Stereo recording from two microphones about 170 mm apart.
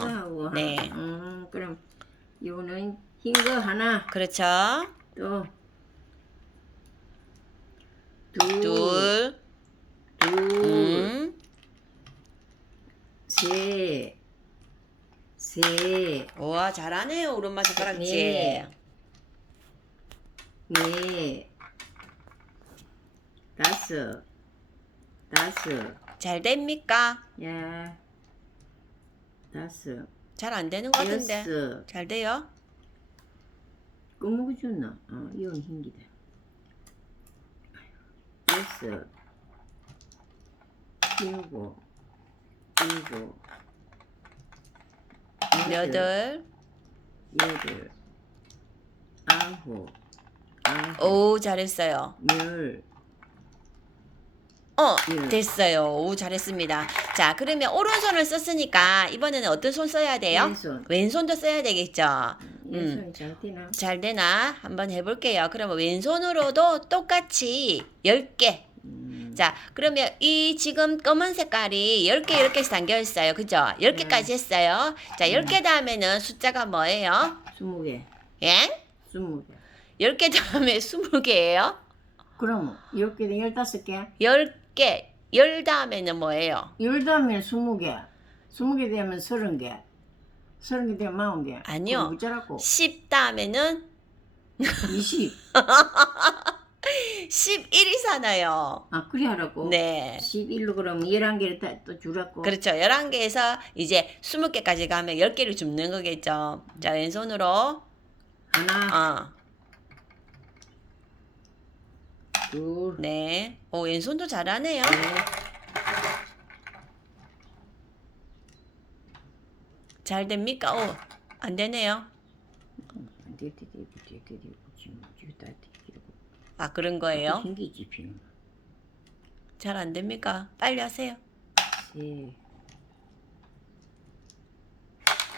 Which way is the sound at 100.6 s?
10° left (ahead or behind).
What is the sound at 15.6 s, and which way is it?
Speech, 10° right (ahead or behind).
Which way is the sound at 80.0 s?
Centre (ahead or behind).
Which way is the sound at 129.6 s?
5° right (ahead or behind).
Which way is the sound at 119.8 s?
5° right (ahead or behind).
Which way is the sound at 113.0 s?
5° right (ahead or behind).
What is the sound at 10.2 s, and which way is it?
Ratchet, 10° right (ahead or behind).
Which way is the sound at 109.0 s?
5° right (ahead or behind).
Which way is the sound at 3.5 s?
Centre (ahead or behind).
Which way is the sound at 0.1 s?
5° left (ahead or behind).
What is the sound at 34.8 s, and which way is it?
Speech, 5° left (ahead or behind).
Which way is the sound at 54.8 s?
Centre (ahead or behind).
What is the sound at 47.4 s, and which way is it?
Speech, 10° right (ahead or behind).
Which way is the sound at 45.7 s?
Centre (ahead or behind).